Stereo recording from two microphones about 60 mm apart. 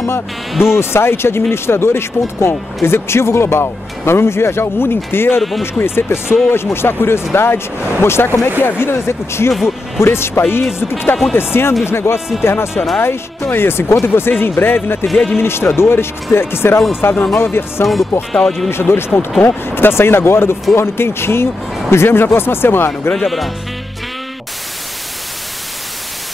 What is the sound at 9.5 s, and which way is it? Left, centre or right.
Speech, centre.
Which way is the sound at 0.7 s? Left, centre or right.
Left.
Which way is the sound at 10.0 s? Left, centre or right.
Left.